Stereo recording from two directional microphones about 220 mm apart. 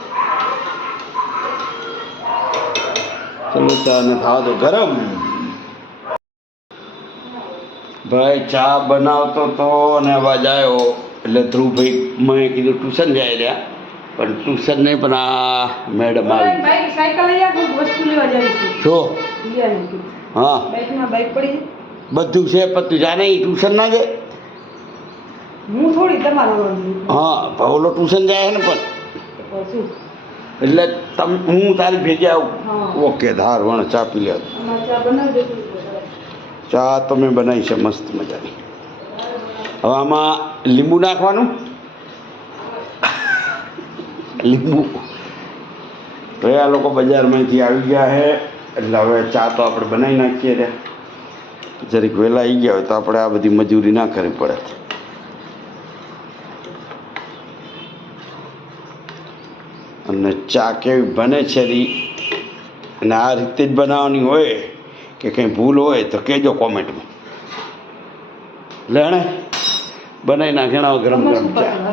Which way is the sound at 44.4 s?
35° right (ahead or behind).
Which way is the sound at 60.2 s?
Centre (ahead or behind).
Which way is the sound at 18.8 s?
10° right (ahead or behind).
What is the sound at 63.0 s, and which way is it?
A man's voice, centre (ahead or behind).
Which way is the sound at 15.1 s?
Centre (ahead or behind).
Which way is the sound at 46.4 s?
5° left (ahead or behind).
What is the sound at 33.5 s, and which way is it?
A man's voice, 15° right (ahead or behind).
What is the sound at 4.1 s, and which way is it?
A man's voice, 15° left (ahead or behind).